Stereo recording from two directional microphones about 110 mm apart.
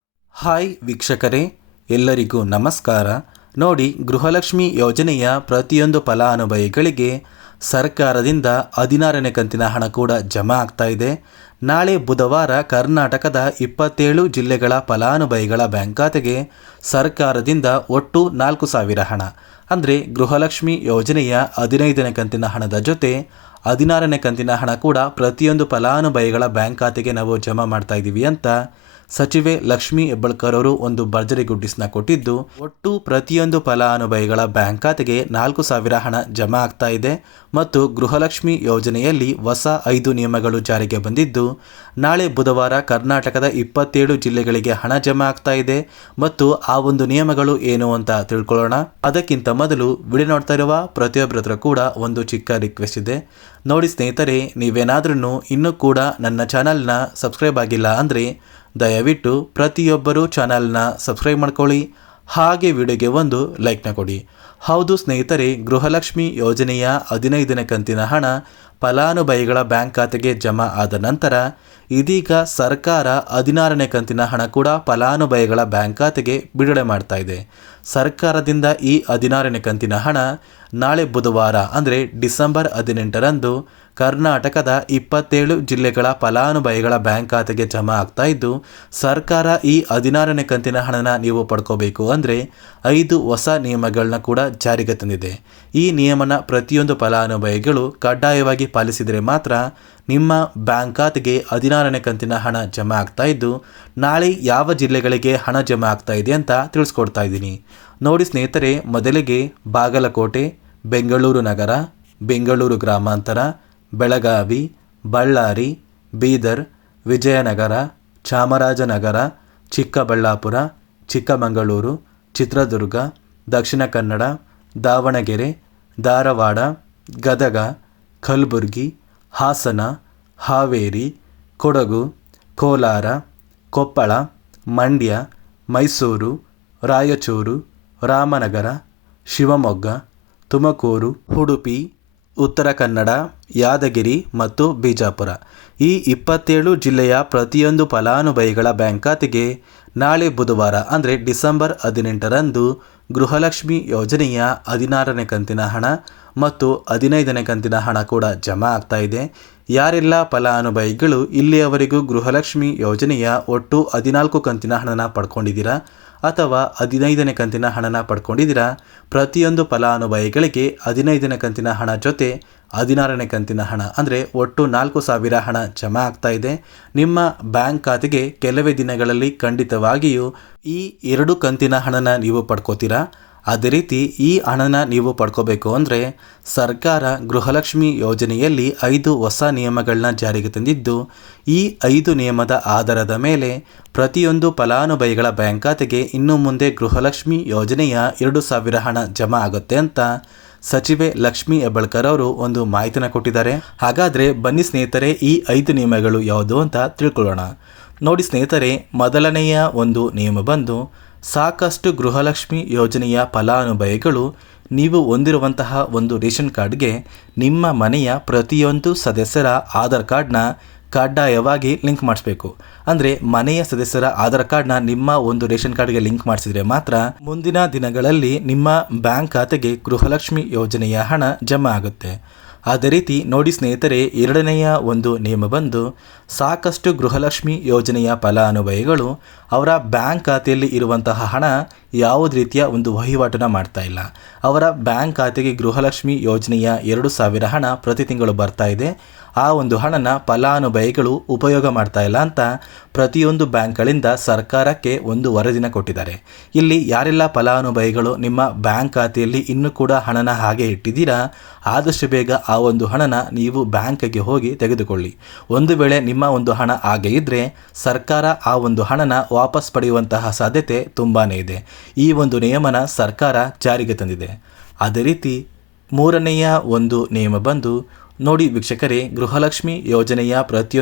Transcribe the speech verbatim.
Hi ವೀಕ್ಷಕರೇ, ಎಲ್ಲರಿಗೂ ನಮಸ್ಕಾರ. ನೋಡಿ, ಗೃಹಲಕ್ಷ್ಮಿ ಯೋಜನೆಯ ಪ್ರತಿಯೊಂದು ಫಲಾನುಭವಿಗಳಿಗೆ ಸರ್ಕಾರದಿಂದ ಹದಿನಾರನೇ ಕಂತಿನ ಹಣ ಕೂಡ ಜಮಾ ಆಗ್ತಾ ಇದೆ. ನಾಳೆ ಬುಧವಾರ ಕರ್ನಾಟಕದ ಇಪ್ಪತ್ತೇಳು ಜಿಲ್ಲೆಗಳ ಫಲಾನುಭವಿಗಳ ಬ್ಯಾಂಕ್ ಖಾತೆಗೆ ಸರ್ಕಾರದಿಂದ ಒಟ್ಟು ನಾಲ್ಕು ಸಾವಿರ ಹಣ ಅಂದರೆ ಗೃಹಲಕ್ಷ್ಮಿ ಯೋಜನೆಯ ಹದಿನೈದನೇ ಕಂತಿನ ಹಣದ ಜೊತೆ ಹದಿನಾರನೇ ಕಂತಿನ ಹಣ ಕೂಡ ಪ್ರತಿಯೊಂದು ಫಲಾನುಭವಿಗಳ ಬ್ಯಾಂಕ್ ಖಾತೆಗೆ ನಾವು ಜಮಾ ಮಾಡ್ತಾ ಇದ್ದೀವಿ ಅಂತ ಸಚಿವೆ ಲಕ್ಷ್ಮಿ ಹೆಬ್ಬಾಳ್ಕರ್ ಅವರು ಒಂದು ಭರ್ಜರಿ ಗುಡ್ಡಿಸ್ನ ಕೊಟ್ಟಿದ್ದು, ಒಟ್ಟು ಪ್ರತಿಯೊಂದು ಫಲಾನುಭವಿಗಳ ಬ್ಯಾಂಕ್ ಖಾತೆಗೆ ನಾಲ್ಕು ಸಾವಿರ ಹಣ ಜಮಾ ಆಗ್ತಾ ಇದೆ. ಮತ್ತು ಗೃಹಲಕ್ಷ್ಮಿ ಯೋಜನೆಯಲ್ಲಿ ಹೊಸ ಐದು ನಿಯಮಗಳು ಜಾರಿಗೆ ಬಂದಿದ್ದು, ನಾಳೆ ಬುಧವಾರ ಕರ್ನಾಟಕದ ಇಪ್ಪತ್ತೇಳು ಜಿಲ್ಲೆಗಳಿಗೆ ಹಣ ಜಮಾ ಆಗ್ತಾ ಇದೆ. ಮತ್ತು ಆ ಒಂದು ನಿಯಮಗಳು ಏನು ಅಂತ ತಿಳ್ಕೊಳ್ಳೋಣ. ಅದಕ್ಕಿಂತ ಮೊದಲು ವಿಡಿಯೋ ನೋಡ್ತಾ ಇರುವ ಪ್ರತಿಯೊಬ್ಬರ ಹತ್ರ ಕೂಡ ಒಂದು ಚಿಕ್ಕ ರಿಕ್ವೆಸ್ಟ್ ಇದೆ. ನೋಡಿ ಸ್ನೇಹಿತರೆ, ನೀವೇನಾದ್ರೂ ಇನ್ನೂ ಕೂಡ ನನ್ನ ಚಾನಲ್ನ ಸಬ್ಸ್ಕ್ರೈಬ್ ಆಗಿಲ್ಲ ಅಂದರೆ ದಯವಿಟ್ಟು ಪ್ರತಿಯೊಬ್ಬರು ಚಾನಲ್ನ ಸಬ್ಸ್ಕ್ರೈಬ್ ಮಾಡ್ಕೊಳ್ಳಿ, ಹಾಗೆ ವಿಡಿಯೋಗೆ ಒಂದು ಲೈಕ್ನ ಕೊಡಿ. ಹೌದು ಸ್ನೇಹಿತರೆ, ಗೃಹಲಕ್ಷ್ಮಿ ಯೋಜನೆಯ ಹದಿನೈದನೇ ಕಂತಿನ ಹಣ ಫಲಾನುಭವಿಗಳ ಬ್ಯಾಂಕ್ ಖಾತೆಗೆ ಜಮಾ ಆದ ನಂತರ ಇದೀಗ ಸರ್ಕಾರ ಹದಿನಾರನೇ ಕಂತಿನ ಹಣ ಕೂಡ ಫಲಾನುಭವಿಗಳ ಬ್ಯಾಂಕ್ ಖಾತೆಗೆ ಬಿಡುಗಡೆ ಮಾಡ್ತಾ ಇದೆ. ಸರ್ಕಾರದಿಂದ ಈ ಹದಿನಾರನೇ ಕಂತಿನ ಹಣ ನಾಳೆ ಬುಧವಾರ ಅಂದರೆ ಡಿಸೆಂಬರ್ ಹದಿನೆಂಟರಂದು ಕರ್ನಾಟಕದ ಇಪ್ಪತ್ತೇಳು ಜಿಲ್ಲೆಗಳ ಫಲಾನುಭವಿಗಳ ಬ್ಯಾಂಕ್ ಖಾತೆಗೆ ಜಮಾ ಆಗ್ತಾ ಇದ್ದು, ಸರ್ಕಾರ ಈ ಹದಿನಾರನೇ ಕಂತಿನ ಹಣನ ನೀವು ಪಡ್ಕೋಬೇಕು ಅಂದರೆ ಐದು ಹೊಸ ನಿಯಮಗಳನ್ನ ಕೂಡ ಜಾರಿಗೆ ತಂದಿದೆ. ಈ ನಿಯಮನ ಪ್ರತಿಯೊಂದು ಫಲಾನುಭವಿಗಳು ಕಡ್ಡಾಯವಾಗಿ ಪಾಲಿಸಿದರೆ ಮಾತ್ರ ನಿಮ್ಮ ಬ್ಯಾಂಕ್ ಖಾತೆಗೆ ಹದಿನಾರನೇ ಕಂತಿನ ಹಣ ಜಮಾ ಆಗ್ತಾ ಇದ್ದು, ನಾಳೆ ಯಾವ ಜಿಲ್ಲೆಗಳಿಗೆ ಹಣ ಜಮಾ ಆಗ್ತಾ ಇದೆ ಅಂತ ತಿಳಿಸ್ಕೊಡ್ತಾ ಇದ್ದೀನಿ. ನೋಡಿ ಸ್ನೇಹಿತರೆ, ಮೊದಲಿಗೆ ಬಾಗಲಕೋಟೆ, ಬೆಂಗಳೂರು ನಗರ, ಬೆಂಗಳೂರು ಗ್ರಾಮಾಂತರ, ಬೆಳಗಾವಿ, ಬಳ್ಳಾರಿ, ಬೀದರ್, ವಿಜಯನಗರ, ಚಾಮರಾಜನಗರ, ಚಿಕ್ಕಬಳ್ಳಾಪುರ, ಚಿಕ್ಕಮಗಳೂರು, ಚಿತ್ರದುರ್ಗ, ದಕ್ಷಿಣ ಕನ್ನಡ, ದಾವಣಗೆರೆ, ಧಾರವಾಡ, ಗದಗ, ಕಲಬುರಗಿ, ಹಾಸನ, ಹಾವೇರಿ, ಕೊಡಗು, ಕೋಲಾರ, ಕೊಪ್ಪಳ, ಮಂಡ್ಯ, ಮೈಸೂರು, ರಾಯಚೂರು, ರಾಮನಗರ, ಶಿವಮೊಗ್ಗ, ತುಮಕೂರು, ಉಡುಪಿ, ಉತ್ತರ ಕನ್ನಡ, ಯಾದಗಿರಿ ಮತ್ತು ಬಿಜಾಪುರ ಈ ಇಪ್ಪತ್ತೇಳು ಜಿಲ್ಲೆಯ ಪ್ರತಿಯೊಂದು ಫಲಾನುಭವಿಗಳ ಬ್ಯಾಂಕ್ ಖಾತೆಗೆ ನಾಳೆ ಬುಧವಾರ ಅಂದರೆ ಡಿಸೆಂಬರ್ ಹದಿನೆಂಟರಂದು ಗೃಹಲಕ್ಷ್ಮಿ ಯೋಜನೆಯ ಹದಿನಾರನೇ ಕಂತಿನ ಹಣ ಮತ್ತು ಹದಿನೈದನೇ ಕಂತಿನ ಹಣ ಕೂಡ ಜಮಾ ಆಗ್ತಾ ಇದೆ. ಯಾರೆಲ್ಲ ಫಲಾನುಭವಿಗಳು ಇಲ್ಲಿಯವರೆಗೂ ಗೃಹಲಕ್ಷ್ಮಿ ಯೋಜನೆಯ ಒಟ್ಟು ಹದಿನಾಲ್ಕು ಕಂತಿನ ಹಣನ ಪಡ್ಕೊಂಡಿದ್ದೀರಾ ಅಥವಾ ಹದಿನೈದನೇ ಕಂತಿನ ಹಣನ ಪಡ್ಕೊಂಡಿದ್ದೀರಾ, ಪ್ರತಿಯೊಂದು ಫಲಾನುಭವಿಗಳಿಗೆ ಹದಿನೈದನೇ ಕಂತಿನ ಹಣ ಜೊತೆ ಹದಿನಾರನೇ ಕಂತಿನ ಹಣ ಅಂದರೆ ಒಟ್ಟು ನಾಲ್ಕು ಸಾವಿರ ಹಣ ಜಮಾ ಆಗ್ತಾ ಇದೆ. ನಿಮ್ಮ ಬ್ಯಾಂಕ್ ಖಾತೆಗೆ ಕೆಲವೇ ದಿನಗಳಲ್ಲಿ ಖಂಡಿತವಾಗಿಯೂ ಈ ಎರಡು ಕಂತಿನ ಹಣನ ನೀವು ಪಡ್ಕೋತೀರಾ. ಅದೇ ರೀತಿ ಈ ಹಣನ ನೀವು ಪಡ್ಕೋಬೇಕು ಅಂದರೆ ಸರ್ಕಾರ ಗೃಹಲಕ್ಷ್ಮಿ ಯೋಜನೆಯಲ್ಲಿ ಐದು ಹೊಸ ನಿಯಮಗಳನ್ನ ಜಾರಿಗೆ ತಂದಿದ್ದು, ಈ ಐದು ನಿಯಮದ ಆಧಾರದ ಮೇಲೆ ಪ್ರತಿಯೊಂದು ಫಲಾನುಭವಿಗಳ ಬ್ಯಾಂಕ್ ಖಾತೆಗೆ ಇನ್ನು ಮುಂದೆ ಗೃಹಲಕ್ಷ್ಮಿ ಯೋಜನೆಯ ಎರಡು ಸಾವಿರ ಹಣ ಜಮಾ ಆಗುತ್ತೆ ಅಂತ ಸಚಿವೆ ಲಕ್ಷ್ಮಿ ಹೆಬ್ಬಾಳ್ಕರ್ ಅವರು ಒಂದು ಮಾಹಿತಿನ ಕೊಟ್ಟಿದ್ದಾರೆ. ಹಾಗಾದರೆ ಬನ್ನಿ ಸ್ನೇಹಿತರೆ, ಈ ಐದು ನಿಯಮಗಳು ಯಾವುದು ಅಂತ ತಿಳ್ಕೊಳ್ಳೋಣ. ನೋಡಿ ಸ್ನೇಹಿತರೆ, ಮೊದಲನೆಯ ಒಂದು ನಿಯಮ ಬಂದು, ಸಾಕಷ್ಟು ಗೃಹಲಕ್ಷ್ಮಿ ಯೋಜನೆಯ ಫಲಾನುಭವಿಗಳು ನೀವು ಹೊಂದಿರುವಂತಹ ಒಂದು ರೇಷನ್ ಕಾರ್ಡ್ಗೆ ನಿಮ್ಮ ಮನೆಯ ಪ್ರತಿಯೊಂದು ಸದಸ್ಯರ ಆಧಾರ್ ಕಾರ್ಡ್ನ ಕಡ್ಡಾಯವಾಗಿ ಲಿಂಕ್ ಮಾಡಿಸ್ಬೇಕು. ಅಂದರೆ ಮನೆಯ ಸದಸ್ಯರ ಆಧಾರ್ ಕಾರ್ಡ್ನ ನಿಮ್ಮ ಒಂದು ರೇಷನ್ ಕಾರ್ಡ್ಗೆ ಲಿಂಕ್ ಮಾಡಿಸಿದರೆ ಮಾತ್ರ ಮುಂದಿನ ದಿನಗಳಲ್ಲಿ ನಿಮ್ಮ ಬ್ಯಾಂಕ್ ಖಾತೆಗೆ ಗೃಹಲಕ್ಷ್ಮಿ ಯೋಜನೆಯ ಹಣ ಜಮಾ ಆಗುತ್ತೆ. ಅದೇ ರೀತಿ ನೋಡಿ ಸ್ನೇಹಿತರೆ, ಎರಡನೆಯ ಒಂದು ನಿಯಮ ಬಂದು, ಸಾಕಷ್ಟು ಗೃಹಲಕ್ಷ್ಮಿ ಯೋಜನೆಯ ಫಲಾನುಭವಿಗಳು ಅವರ ಬ್ಯಾಂಕ್ ಖಾತೆಯಲ್ಲಿ ಇರುವಂತಹ ಹಣ ಯಾವುದೇ ರೀತಿಯ ಒಂದು ವಹಿವಾಟನ್ನು ಮಾಡ್ತಾ ಇಲ್ಲ. ಅವರ ಬ್ಯಾಂಕ್ ಖಾತೆಗೆ ಗೃಹಲಕ್ಷ್ಮಿ ಯೋಜನೆಯ ಎರಡು ಸಾವಿರ ಹಣ ಪ್ರತಿ ತಿಂಗಳು ಬರ್ತಾ ಇದೆ. ಆ ಒಂದು ಹಣನ ಫಲಾನುಭವಿಗಳು ಉಪಯೋಗ ಮಾಡ್ತಾ ಇಲ್ಲ ಅಂತ ಪ್ರತಿಯೊಂದು ಬ್ಯಾಂಕ್ಗಳಿಂದ ಸರ್ಕಾರಕ್ಕೆ ಒಂದು ವರದಿನ ಕೊಟ್ಟಿದ್ದಾರೆ. ಇಲ್ಲಿ ಯಾರೆಲ್ಲ ಫಲಾನುಭವಿಗಳು ನಿಮ್ಮ ಬ್ಯಾಂಕ್ ಖಾತೆಯಲ್ಲಿ ಇನ್ನೂ ಕೂಡ ಹಣನ ಹಾಗೆ ಇಟ್ಟಿದ್ದೀರಾ, ಆದಷ್ಟು ಬೇಗ ಆ ಒಂದು ಹಣನ ನೀವು ಬ್ಯಾಂಕಿಗೆ ಹೋಗಿ ತೆಗೆದುಕೊಳ್ಳಿ. ಒಂದು ವೇಳೆ ನಿಮ್ಮ ಒಂದು ಹಣ ಹಾಗೆ ಇದ್ದರೆ ಸರ್ಕಾರ ಆ ಒಂದು ಹಣನ ವಾಪಸ್ ಪಡೆಯುವಂತಹ ಸಾಧ್ಯತೆ ತುಂಬಾ ಇದೆ. ಈ ಒಂದು ನಿಯಮನ ಸರ್ಕಾರ ಜಾರಿಗೆ ತಂದಿದೆ. ಅದೇ ರೀತಿ ಮೂರನೆಯ ಒಂದು ನಿಯಮ ಬಂದು, ನೋಡಿ ವೀಕ್ಷಕರೇ, ಗೃಹಲಕ್ಷ್ಮಿ ಯೋಜನೆಯ ಪ್ರತಿಯೊಂದು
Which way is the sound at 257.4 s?
35° left (ahead or behind).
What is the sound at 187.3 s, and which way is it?
Speech, 35° left (ahead or behind).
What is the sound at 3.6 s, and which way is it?
Speech, 35° left (ahead or behind).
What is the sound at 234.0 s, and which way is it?
Speech, 40° left (ahead or behind).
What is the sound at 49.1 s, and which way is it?
Speech, 25° left (ahead or behind).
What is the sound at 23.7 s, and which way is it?
Speech, 35° left (ahead or behind).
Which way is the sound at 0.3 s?
45° left (ahead or behind).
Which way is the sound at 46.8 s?
30° left (ahead or behind).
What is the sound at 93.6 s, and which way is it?
Speech, 25° left (ahead or behind).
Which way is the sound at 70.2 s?
30° left (ahead or behind).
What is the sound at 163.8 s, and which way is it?
Speech, 25° left (ahead or behind).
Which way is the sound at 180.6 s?
45° left (ahead or behind).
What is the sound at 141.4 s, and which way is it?
Speech, 45° left (ahead or behind).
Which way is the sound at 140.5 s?
30° left (ahead or behind).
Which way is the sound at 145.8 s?
50° left (ahead or behind).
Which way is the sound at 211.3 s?
35° left (ahead or behind).